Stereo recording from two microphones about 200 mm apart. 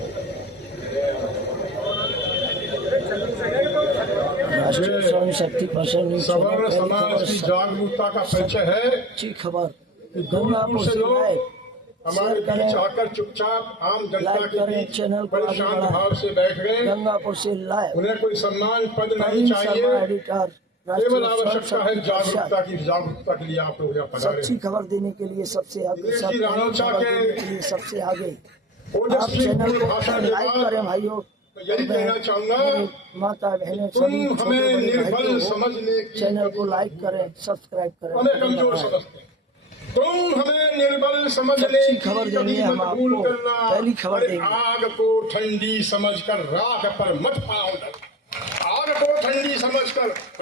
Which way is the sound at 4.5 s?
25° right (ahead or behind).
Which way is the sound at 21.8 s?
60° left (ahead or behind).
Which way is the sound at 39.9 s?
60° left (ahead or behind).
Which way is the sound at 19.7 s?
20° right (ahead or behind).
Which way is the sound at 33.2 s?
20° right (ahead or behind).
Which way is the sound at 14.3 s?
25° right (ahead or behind).